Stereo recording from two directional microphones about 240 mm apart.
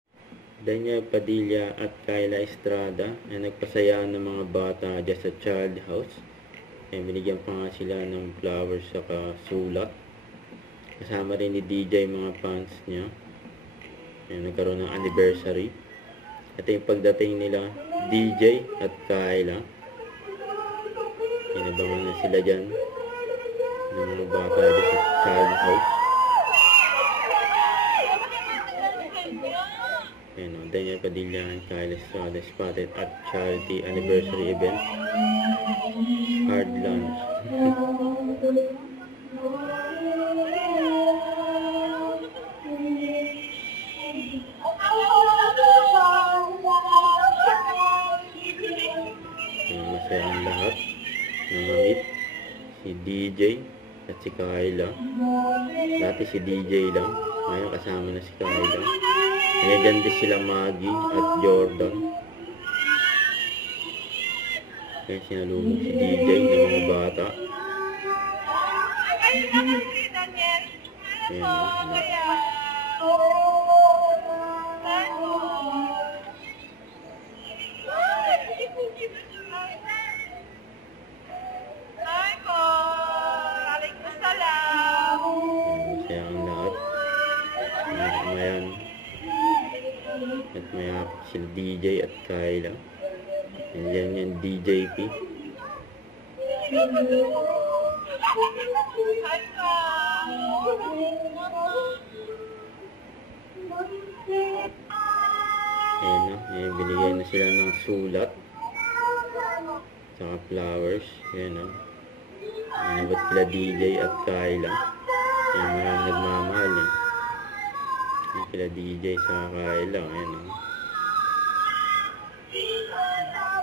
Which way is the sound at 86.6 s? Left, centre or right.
Centre.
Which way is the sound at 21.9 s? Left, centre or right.
Centre.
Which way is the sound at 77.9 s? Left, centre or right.
Centre.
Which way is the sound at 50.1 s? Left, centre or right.
Centre.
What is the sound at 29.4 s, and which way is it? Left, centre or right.
Chatter, centre.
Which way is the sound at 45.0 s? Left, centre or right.
Centre.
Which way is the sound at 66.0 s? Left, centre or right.
Centre.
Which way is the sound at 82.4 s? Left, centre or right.
Centre.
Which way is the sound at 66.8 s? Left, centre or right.
Right.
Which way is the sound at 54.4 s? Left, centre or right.
Right.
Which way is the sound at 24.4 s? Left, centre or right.
Centre.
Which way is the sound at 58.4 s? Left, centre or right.
Centre.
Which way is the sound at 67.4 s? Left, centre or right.
Centre.